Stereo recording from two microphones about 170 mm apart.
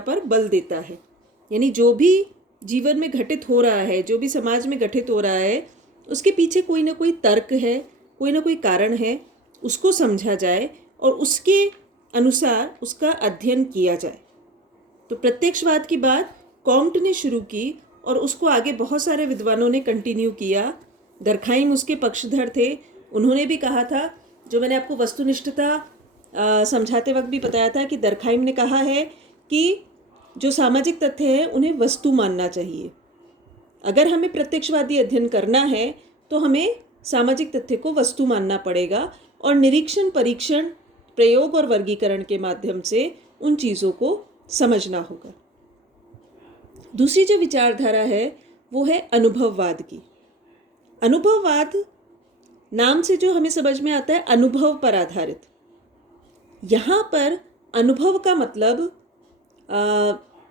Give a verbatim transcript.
पर बल देता है। यानी जो भी जीवन में घटित हो रहा है, जो भी समाज में घटित हो रहा है, उसके पीछे कोई ना कोई तर्क है, कोई ना कोई कारण है, उसको समझा जाए और उसके अनुसार उसका अध्ययन किया जाए। तो प्रत्यक्षवाद की बात कॉम्ट ने शुरू की और उसको आगे बहुत सारे विद्वानों ने कंटिन्यू किया। दर्खाइम उसके पक्षधर थे। उन्होंने भी कहा था, जो मैंने आपको वस्तुनिष्ठता समझाते वक्त भी बताया था, कि दर्खाइम ने कहा है कि जो सामाजिक तथ्य हैं उन्हें वस्तु मानना चाहिए। अगर हमें प्रत्यक्षवादी अध्ययन करना है तो हमें सामाजिक तथ्य को वस्तु मानना पड़ेगा और निरीक्षण, परीक्षण, प्रयोग और वर्गीकरण के माध्यम से उन चीज़ों को समझना होगा। दूसरी जो विचारधारा है वो है अनुभववाद की। अनुभववाद नाम से जो हमें समझ में आता है, अनुभव पर आधारित। यहाँ पर अनुभव का मतलब आ,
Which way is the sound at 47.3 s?
40° right (ahead or behind).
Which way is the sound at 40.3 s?
40° right (ahead or behind).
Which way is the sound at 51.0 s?
40° right (ahead or behind).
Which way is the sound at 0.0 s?
50° right (ahead or behind).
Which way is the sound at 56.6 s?
40° right (ahead or behind).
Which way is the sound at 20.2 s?
50° right (ahead or behind).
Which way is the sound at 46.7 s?
40° right (ahead or behind).